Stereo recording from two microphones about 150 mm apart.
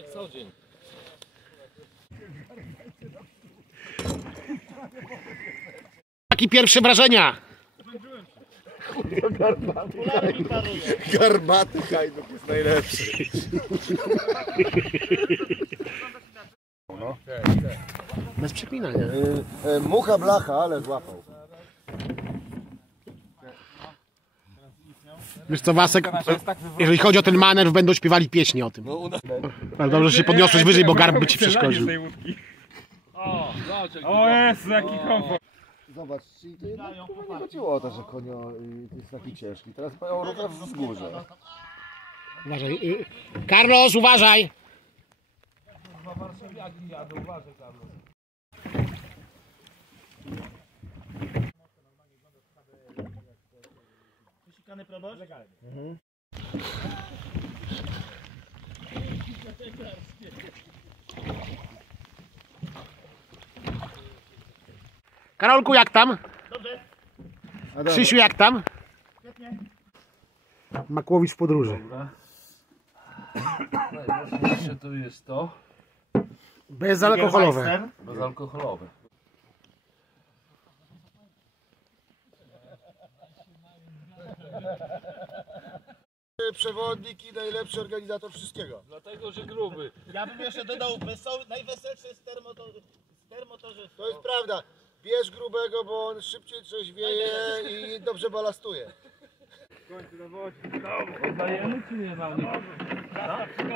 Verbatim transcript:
Co dzień. Jakie pierwsze wrażenia? Garbaty, garbaty hajduk jest najlepszy. No. Bez przeklinania. Y, y, mucha blacha, ale złapał. Wiesz co, Wasek, jeżeli chodzi o ten manewr, będą śpiewali pieśni o tym. Ale dobrze, że się podniosłeś wyżej, bo garb by ci przeszkodził. O Jezu, jaki komfort. Zobacz, czyli to jednak nie chodziło o to, że konio jest taki ciężki. Teraz mają ruchę w górze. Uważaj. Carlos, uważaj! Dwa warszawiaki jadą, uważaj, Carlos. Wysikany proboszcz? Legalnie. Mhm. Karolku, jak tam? Dobrze. Krzysiu, jak tam? Świetnie. Makłowicz w podróży. Dobra. Najważniejsze to jest to. Bezalkoholowe. Bezalkoholowe. Przewodnik i najlepszy organizator wszystkiego. Dlatego, że gruby. Ja bym jeszcze dodał, wesoły, najweselszy z termotorzy. To jest prawda. Bierz grubego, bo on szybciej trzeźwieje i dobrze balastuje. W końcu na wodzie. Oddajemy czy nie?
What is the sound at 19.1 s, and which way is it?
Speech, 30° right (ahead or behind).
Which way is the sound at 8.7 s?
60° left (ahead or behind).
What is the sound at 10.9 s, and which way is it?
Speech, 90° left.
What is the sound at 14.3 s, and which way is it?
Speech, centre (ahead or behind).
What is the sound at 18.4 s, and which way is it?
Speech, centre (ahead or behind).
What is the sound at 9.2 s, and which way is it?
A man's voice, 60° left (ahead or behind).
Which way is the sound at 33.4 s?
80° left.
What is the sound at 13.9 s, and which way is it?
Speech, 20° left (ahead or behind).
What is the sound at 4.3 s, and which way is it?
Speech, 5° left (ahead or behind).